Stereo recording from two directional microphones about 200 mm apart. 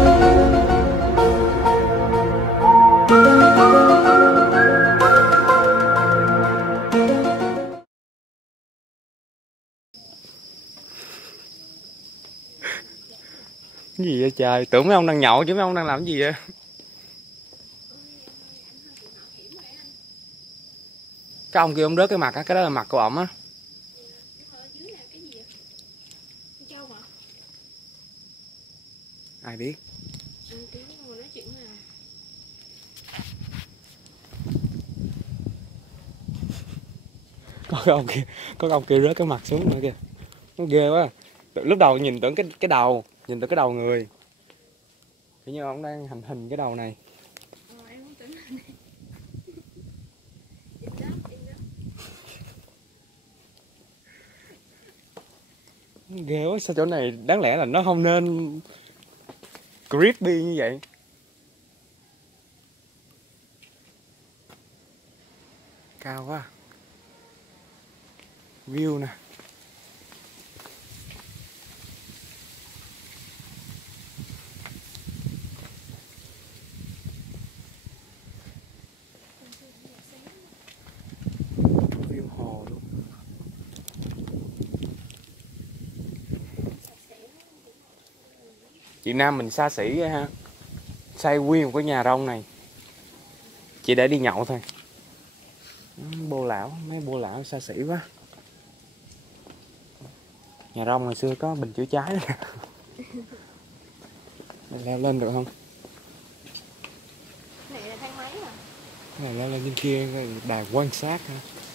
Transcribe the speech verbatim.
Cái gì vậy trời, tưởng mấy ông đang nhậu chứ mấy ông đang làm cái gì vậy? Cái ông kia ông rớt cái mặt á, cái đó là mặt của ổng á. Ai biết? Có cái ông kia, có cái ông kia rớt cái mặt xuống nữa kìa. Nó ghê quá. Lúc đầu nhìn tưởng cái cái đầu, nhìn tưởng cái đầu người. Kiểu như ông đang hành hình cái đầu này. Ờ, em cũng tưởng hình này. Im đó, im đó. Ghê quá, sao chỗ này đáng lẽ là nó không nên creepy như vậy. Cao quá. View nè. View hồ luôn. Chị Nam mình xa xỉ vậy ha. Xây nguyên một cái nhà rông này chỉ để đi nhậu thôi. Bô lão, mấy bô lão xa xỉ quá. Nhà rông hồi xưa có bình chữa cháy đó. Leo lên được không? Này là thang máy à? Này leo lên trên kia đài quan sát ha.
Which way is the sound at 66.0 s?
15° right (ahead or behind).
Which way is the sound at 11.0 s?
10° right (ahead or behind).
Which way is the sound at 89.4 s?
5° right (ahead or behind).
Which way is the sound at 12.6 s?
10° right (ahead or behind).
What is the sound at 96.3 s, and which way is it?
Speech, 15° right (ahead or behind).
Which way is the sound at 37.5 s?
25° right (ahead or behind).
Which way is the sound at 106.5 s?
10° right (ahead or behind).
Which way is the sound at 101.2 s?
10° right (ahead or behind).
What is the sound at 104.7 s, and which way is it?
Speech, 40° right (ahead or behind).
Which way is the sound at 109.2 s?
35° right (ahead or behind).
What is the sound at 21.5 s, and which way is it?
Speech, 5° right (ahead or behind).